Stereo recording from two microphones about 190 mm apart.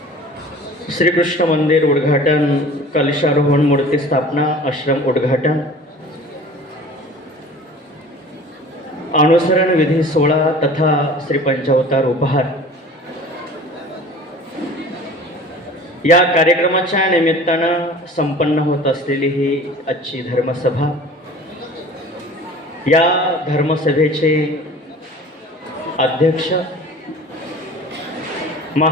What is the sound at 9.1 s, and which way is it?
A man's voice, 40° left (ahead or behind).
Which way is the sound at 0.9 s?
45° left (ahead or behind).